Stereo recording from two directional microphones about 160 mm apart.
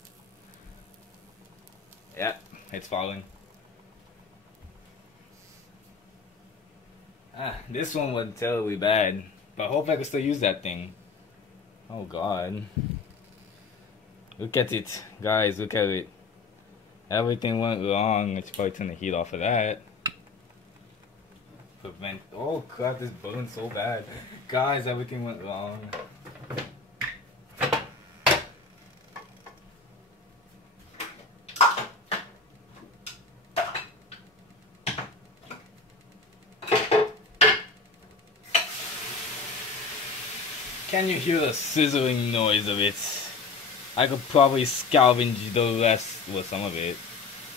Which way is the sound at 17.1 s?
25° left (ahead or behind).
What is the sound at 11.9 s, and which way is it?
Speech, 30° left (ahead or behind).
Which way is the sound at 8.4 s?
15° left (ahead or behind).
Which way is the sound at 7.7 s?
45° left (ahead or behind).